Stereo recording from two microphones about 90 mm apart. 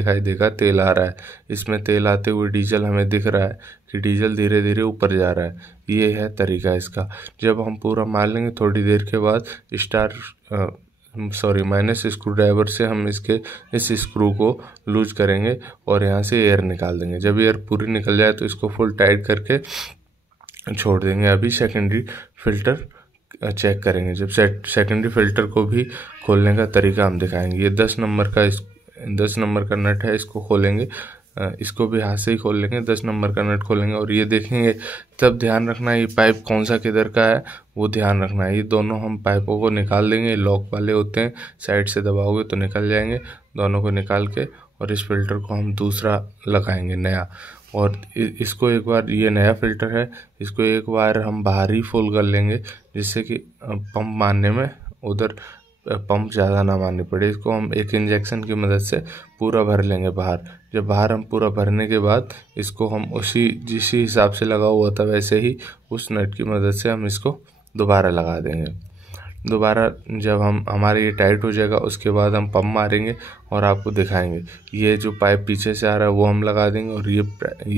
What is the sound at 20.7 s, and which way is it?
Speech, 25° right (ahead or behind).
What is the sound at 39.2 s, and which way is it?
Speech, 20° right (ahead or behind).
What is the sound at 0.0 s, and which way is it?
Speech, 30° right (ahead or behind).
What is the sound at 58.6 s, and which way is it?
Speech, 25° right (ahead or behind).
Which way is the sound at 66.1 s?
30° right (ahead or behind).